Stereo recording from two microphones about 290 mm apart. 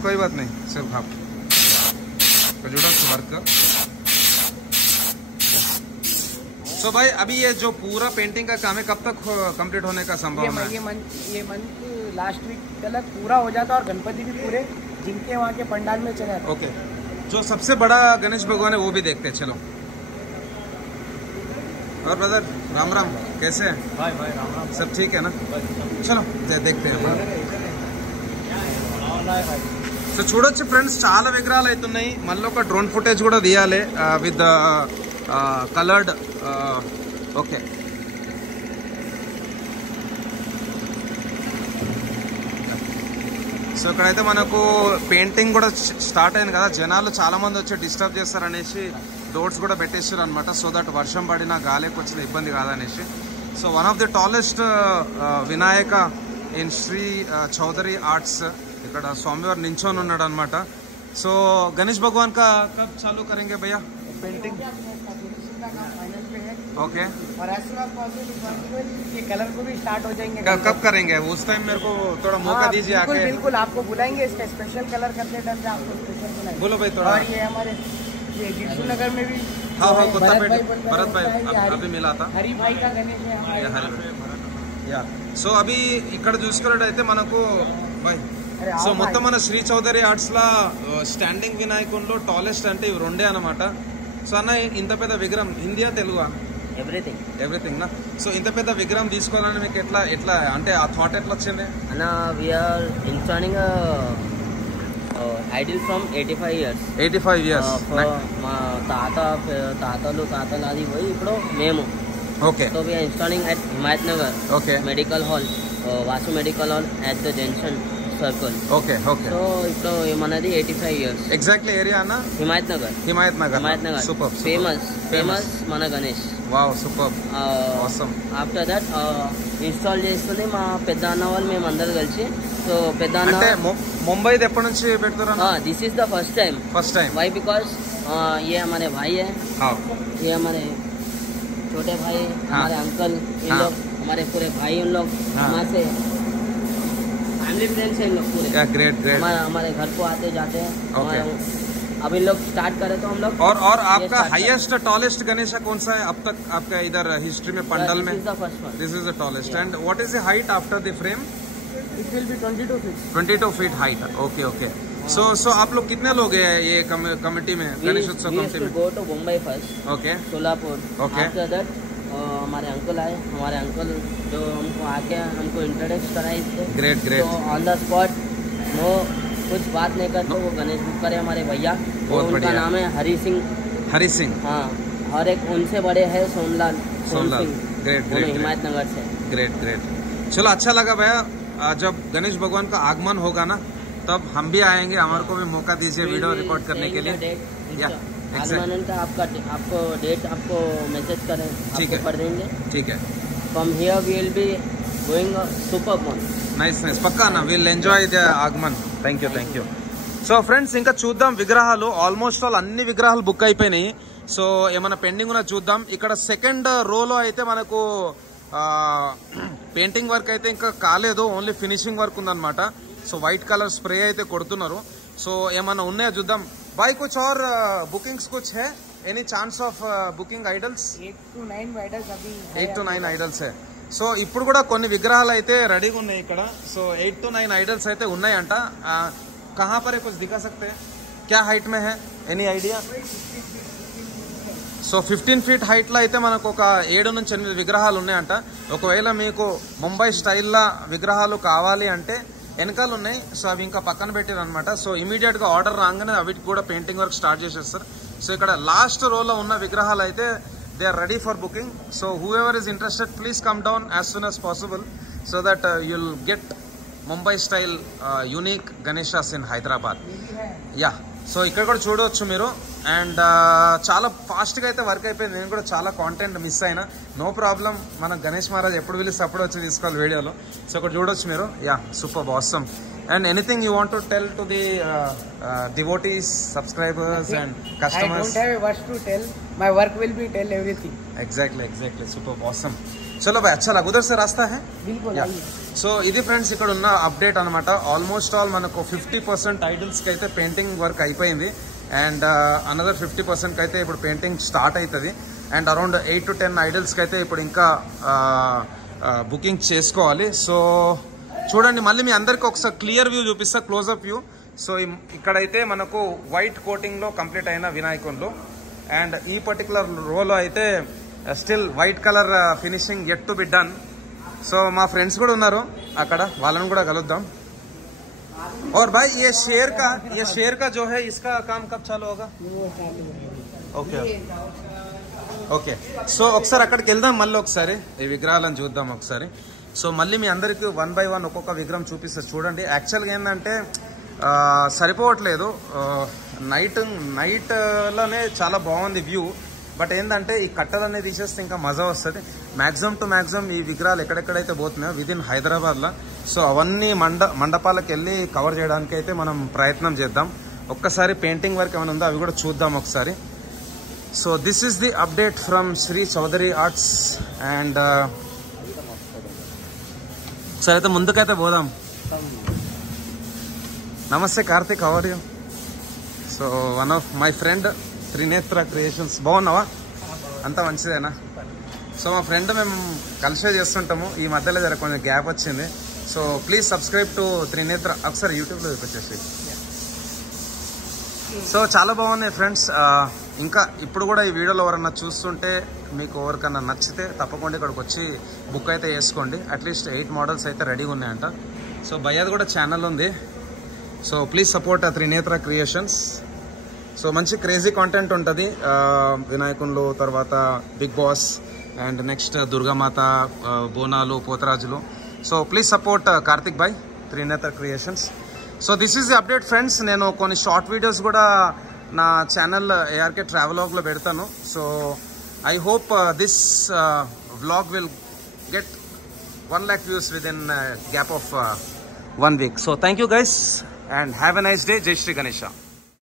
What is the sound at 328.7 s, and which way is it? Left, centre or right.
A man's voice, centre.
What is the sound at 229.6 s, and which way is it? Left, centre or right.
A man's voice, centre.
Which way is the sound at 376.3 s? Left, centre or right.
Centre.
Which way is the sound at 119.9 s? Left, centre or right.
Centre.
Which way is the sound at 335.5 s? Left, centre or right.
Centre.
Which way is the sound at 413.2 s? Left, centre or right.
Centre.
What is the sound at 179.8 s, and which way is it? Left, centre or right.
Speech, centre.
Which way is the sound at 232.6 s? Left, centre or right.
Centre.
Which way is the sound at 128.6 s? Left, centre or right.
Centre.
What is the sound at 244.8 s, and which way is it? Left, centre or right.
A man's voice, centre.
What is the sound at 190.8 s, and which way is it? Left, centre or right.
A man's voice, right.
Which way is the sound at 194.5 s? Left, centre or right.
Centre.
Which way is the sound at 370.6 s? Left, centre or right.
Centre.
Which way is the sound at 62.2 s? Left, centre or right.
Centre.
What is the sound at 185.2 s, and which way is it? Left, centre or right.
Speech, centre.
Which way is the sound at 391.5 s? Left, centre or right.
Centre.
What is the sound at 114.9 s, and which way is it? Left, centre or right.
A man's voice, centre.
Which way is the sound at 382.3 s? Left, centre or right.
Centre.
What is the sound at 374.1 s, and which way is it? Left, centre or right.
Speech, centre.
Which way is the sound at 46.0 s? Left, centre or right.
Centre.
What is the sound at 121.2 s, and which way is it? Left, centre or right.
A man's voice, centre.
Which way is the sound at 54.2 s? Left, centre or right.
Centre.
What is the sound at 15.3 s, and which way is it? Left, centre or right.
A man's voice, centre.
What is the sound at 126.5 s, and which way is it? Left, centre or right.
Speech, centre.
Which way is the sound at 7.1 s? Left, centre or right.
Right.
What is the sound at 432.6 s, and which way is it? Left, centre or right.
Speech, centre.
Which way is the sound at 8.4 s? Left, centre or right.
Centre.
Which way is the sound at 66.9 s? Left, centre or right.
Centre.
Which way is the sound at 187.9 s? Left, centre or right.
Right.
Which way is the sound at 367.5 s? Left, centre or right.
Centre.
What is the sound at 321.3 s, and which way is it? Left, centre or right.
A man's voice, centre.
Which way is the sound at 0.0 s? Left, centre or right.
Centre.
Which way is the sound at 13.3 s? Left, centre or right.
Centre.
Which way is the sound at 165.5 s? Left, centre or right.
Centre.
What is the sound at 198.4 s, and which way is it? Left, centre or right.
Speech, centre.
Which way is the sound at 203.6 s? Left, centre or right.
Centre.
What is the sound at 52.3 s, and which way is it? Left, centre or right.
Speech, centre.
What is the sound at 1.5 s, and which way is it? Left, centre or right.
Spray, centre.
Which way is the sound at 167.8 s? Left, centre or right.
Centre.